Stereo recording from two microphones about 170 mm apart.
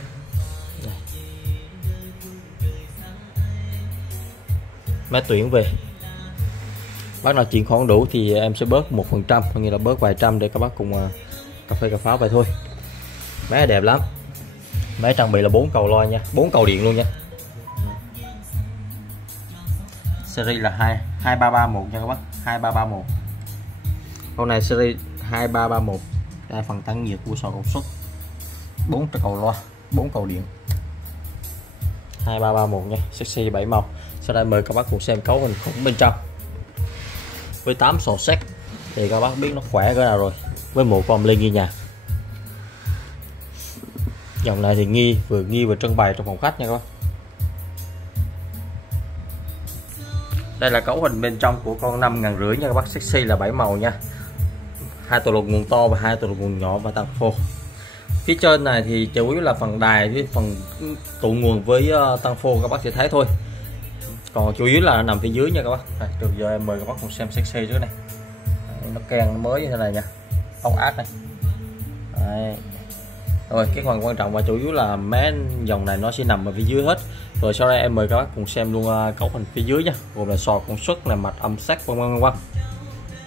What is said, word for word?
Máy tuyển về. Bác nào chuyển khoản đủ thì em sẽ bớt một phần trăm, có nghĩa là bớt vài trăm để các bác cùng uh, cà phê cà pháo vậy thôi. Máy đẹp lắm. Máy trang bị là bốn cầu loa nha, bốn cầu điện luôn nha. Series là hai hai ba ba một nha các bác, hai ba ba một. Con này series hai ba ba một. Đây phần tản nhiệt của sò công suất. bốn cầu loa, bốn cầu điện. hai ba ba một nha, sexy bảy màu. Sau đây mời các bác cùng xem cấu hình khủng bên trong. Với tám sò sét thì các bác biết nó khỏe cỡ nào rồi. Với một con lên nghi nhà. Dòng này thì nghi vừa nghi vừa trưng bày trong phòng khách nha các bác. Đây là cấu hình bên trong của con năm ngàn rưỡi nha các bác, sexy là bảy màu nha. Hai tổ lục nguồn to và hai tổ lục nguồn nhỏ và tăng phô. Phía trên này thì chủ yếu là phần đài với phần tụ nguồn với uh, tăng phô các bác sẽ thấy thôi. Còn chủ yếu là nằm phía dưới nha các bác. Đây, từ giờ em mời các bác cùng xem sexy trước này. Đấy, nó keng nó mới như thế này nha, ốc ác này. Đấy. Rồi cái phần quan trọng và chủ yếu là mé dòng này nó sẽ nằm ở phía dưới hết. Rồi sau đây em mời các bác cùng xem luôn uh, cấu hình phía dưới nha, gồm là sò công suất là mạch âm sắc vân vân vân.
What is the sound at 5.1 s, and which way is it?
Speech, 40° left (ahead or behind).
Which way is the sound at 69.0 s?
20° left (ahead or behind).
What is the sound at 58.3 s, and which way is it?
Speech, 30° left (ahead or behind).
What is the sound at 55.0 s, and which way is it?
Speech, 25° left (ahead or behind).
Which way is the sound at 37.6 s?
50° left (ahead or behind).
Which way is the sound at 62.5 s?
40° left (ahead or behind).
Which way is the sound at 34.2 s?
60° left (ahead or behind).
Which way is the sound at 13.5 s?
60° left (ahead or behind).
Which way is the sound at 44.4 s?
40° left (ahead or behind).